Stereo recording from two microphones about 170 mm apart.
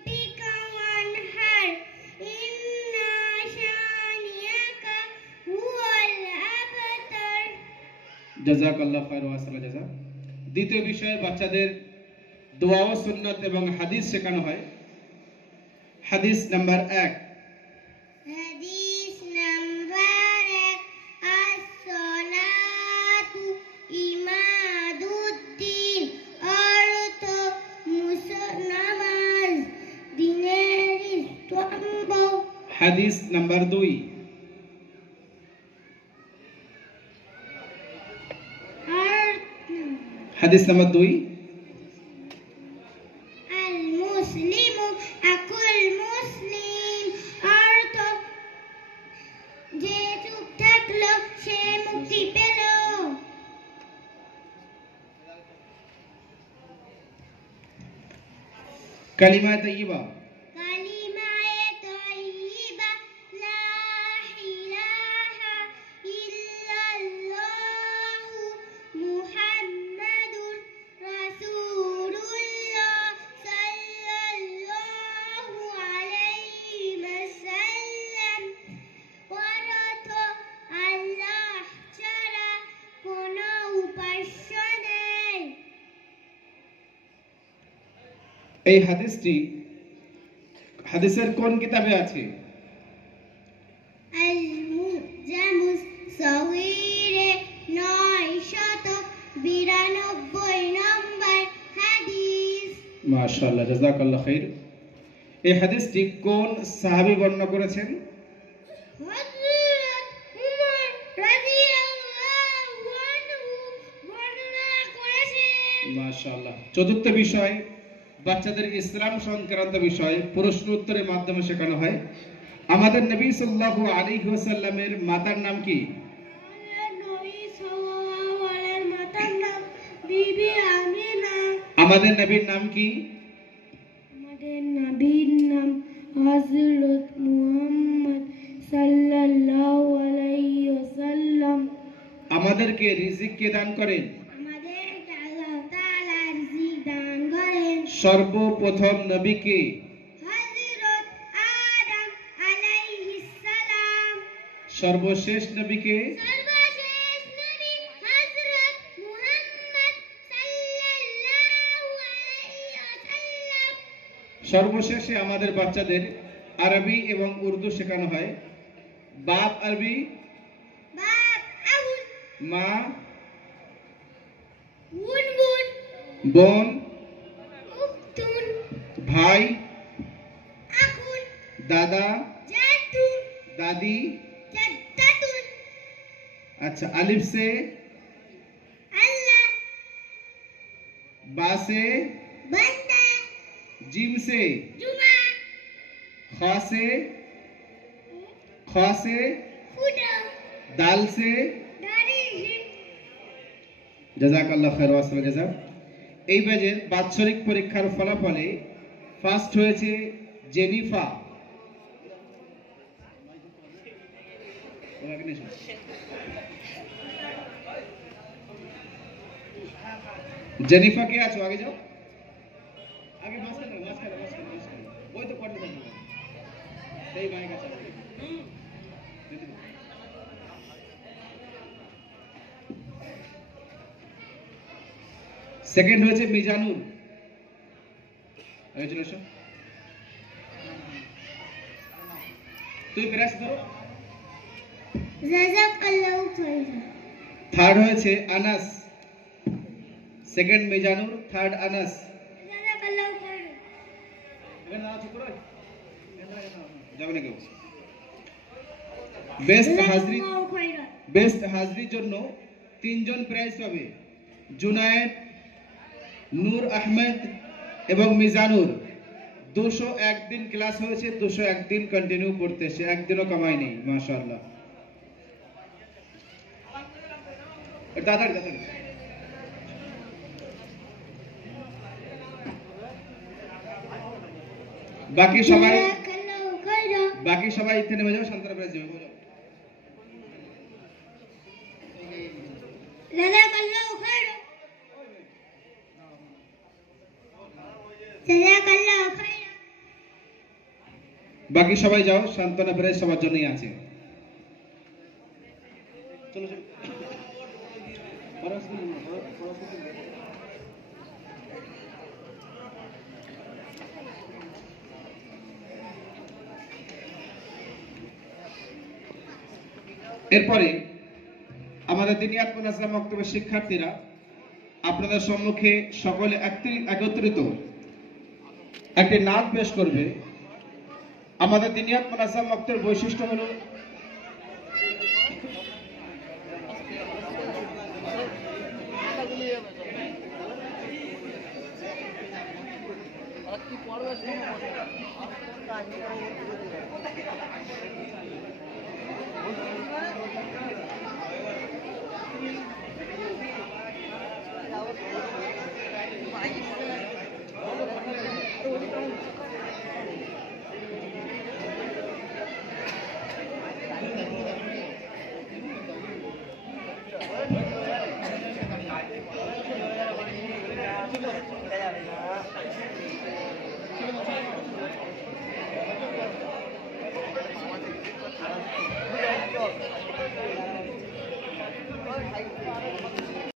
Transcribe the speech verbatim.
জাযাকাল্লাহু খায়র ওয়া সাল্লাল্লাহু জাযা। দ্বিতীয় বিষয়, বাচ্চাদের দোয়া ও সুন্নাত এবং হাদিস শেখানো হয়। হাদিস নাম্বার এক, হাদিস নাম্বার এক, as-salatu imaduddin, অর্থ মুসলমান দিনের স্তম্ভ। হাদিস নাম্বার দুই, হাদিস নাম্বার দুই, আল মুসলিমু আকুল মুসলিম, অর্থ যে চুপ থাকলো সে মুক্তি পেল। কালিমা তাইয়্যিবা, কালিমা তাইয়্যিবা, লা ইলাহা ইল্লাল্লাহু মুহাম্মাদুর রাসূলুল্লাহ সাল্লাল্লাহু আলাইহি ওয়াসাল্লাম, অর্থ আল্লাহ ছাড়া কোনো উপাস্য নেই। এই হাদিসটি হাদিসের কোন কিতাবে আছে? আল মুজামুস সগীরে নয়শত বিরানব্বই নম্বর হাদিস। মাশাআল্লাহ, জাযাকাল্লাহু খাইর। এই হাদিসটি কোন সাহাবী বর্ণনা করেছেন? হযরত উমর রাদিয়াল্লাহু আনহু বর্ণনা করেছেন। মাশাআল্লাহ। চতুর্থ বিষয়, বাচ্চাদের ইসলাম সংক্রান্ত বিষয় প্রশ্ন উত্তরের মাধ্যমে শেখানো হয়। আমাদের নবী সাল্লাল্লাহু আলাইহি ওয়াসাল্লামের মাতার নাম কি? আমাদের নবীর নাম কি? আমাদের নবীর নাম হযরত মুহাম্মদ সাল্লাল্লাহু আলাইহি ওয়াসাল্লাম। আমাদেরকে রিজিক কে দান করেন? আমাদেরকে আল্লাহ তাআলা রিজিক দান করেন। সর্বপ্রথম নবী কে? হযরত আদম আলাইহিস সালাম। সর্বশেষ নবী কে? সর্বশেষ নবী হযরত মুহাম্মদ সাল্লাল্লাহু আলাইহি ওয়াসাল্লাম। সর্বশেষে আমাদের বাচ্চাদের আরবি এবং উর্দু শেখানো হয়। বাপ আরবি, বাপ আউল, মা বুনবুন, বোন উখতুন, ভাই আখুন, দাদা জাদুন, দাদি জাদ্দাতুন। আচ্ছা, আলিফ से अल्लाह, बा से बंदा, जीम से जुमा, खा से ख से दाल से জাযাকাল্লাহু খাইর ওয়া জাযা। এই ব্যাচের বাৎসরিক পরীক্ষার ফলাফলে ফার্স্ট হয়েছে জেনিফা, জেনিফা কে আছো? আগে যাও, আগে মাঝখানে মাঝখানে মাঝখানে মাঝখানে ওই তো পড়তে থাকো, সেই মাইক আছে। সেকেন্ড হয়েছে মিজানুর, আগে চলে এসো। তুই প্রেস করো। জাযাকাল্লাহু খাইরান। থার্ড হয়েছে আনাস, সেকেন্ড মিজানুর, থার্ড আনাস। জাযাকাল্লাহু খাইরান। এখানে না চুপ করো, যাবে না কেউ। বেস্ট হাজরি, বেস্ট হাজরির জন্য তিনজন প্রাইজ পাবে, জুনায়েদ, নূর আহমেদ এবং মিজানুর। দুশো একদিন ক্লাস হয়েছে, দুশো একদিন কন্টিনিউ করতেছে, একদিনও কামাই নেই, মাশাআল্লাহ। দাদা দাদা বাকি সবাই বাকি সবাই এখানে নেমে যাও, শান্তরা প্রাইজ দেবে। বলো জাযাকাল্লাহু খাইরান। জাযাকাল্লাহু খাইরান। বাকি সবাই যাও, শান্তনা প্রাইজ সবার জন্যই আছে। চলো চলো এরপরে আমাদের দিনিয়াত মাদ্রাসা মক্তবের শিক্ষার্থীরা আপনাদের সম্মুখে সকলে একত্রিত একটি নাচ পেশ করবে। আমাদের দিনিয়াত মাদ্রাসা মক্তবের বৈশিষ্ট্য হলো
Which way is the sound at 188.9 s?
70° left (ahead or behind).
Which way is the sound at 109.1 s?
65° left (ahead or behind).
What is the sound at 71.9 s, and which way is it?
Child singing, 65° left (ahead or behind).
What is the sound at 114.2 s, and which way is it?
Child singing, 65° left (ahead or behind).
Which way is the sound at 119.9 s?
60° left (ahead or behind).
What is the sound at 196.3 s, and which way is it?
A man's voice, 70° left (ahead or behind).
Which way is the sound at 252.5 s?
65° left (ahead or behind).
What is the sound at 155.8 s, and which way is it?
Child singing, 65° left (ahead or behind).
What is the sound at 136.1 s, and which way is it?
A man's voice, 60° left (ahead or behind).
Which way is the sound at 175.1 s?
70° left (ahead or behind).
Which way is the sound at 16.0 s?
70° left (ahead or behind).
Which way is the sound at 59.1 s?
60° left (ahead or behind).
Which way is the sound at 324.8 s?
55° left (ahead or behind).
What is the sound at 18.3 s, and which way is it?
Child singing, 65° left (ahead or behind).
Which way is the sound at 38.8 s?
60° left (ahead or behind).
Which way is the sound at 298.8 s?
70° left (ahead or behind).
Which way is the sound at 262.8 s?
65° left (ahead or behind).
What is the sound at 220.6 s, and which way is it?
A man's voice, 70° left (ahead or behind).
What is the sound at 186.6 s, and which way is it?
Speech, 70° left (ahead or behind).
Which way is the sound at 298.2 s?
70° left (ahead or behind).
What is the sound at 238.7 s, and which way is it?
A man's voice, 65° left (ahead or behind).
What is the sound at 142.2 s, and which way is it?
A man's voice, 70° left (ahead or behind).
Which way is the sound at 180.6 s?
70° left (ahead or behind).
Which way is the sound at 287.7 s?
65° left (ahead or behind).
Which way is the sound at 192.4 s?
70° left (ahead or behind).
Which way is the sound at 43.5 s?
65° left (ahead or behind).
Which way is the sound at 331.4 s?
40° left (ahead or behind).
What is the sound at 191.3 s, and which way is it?
A man's voice, 70° left (ahead or behind).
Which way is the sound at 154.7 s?
65° left (ahead or behind).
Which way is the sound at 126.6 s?
60° left (ahead or behind).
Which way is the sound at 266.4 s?
60° left (ahead or behind).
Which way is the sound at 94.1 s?
60° left (ahead or behind).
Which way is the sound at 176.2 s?
65° left (ahead or behind).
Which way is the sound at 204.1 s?
65° left (ahead or behind).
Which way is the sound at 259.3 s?
70° left (ahead or behind).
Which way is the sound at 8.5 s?
55° left (ahead or behind).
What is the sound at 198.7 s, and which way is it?
A man's voice, 70° left (ahead or behind).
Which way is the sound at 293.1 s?
65° left (ahead or behind).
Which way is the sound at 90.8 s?
45° left (ahead or behind).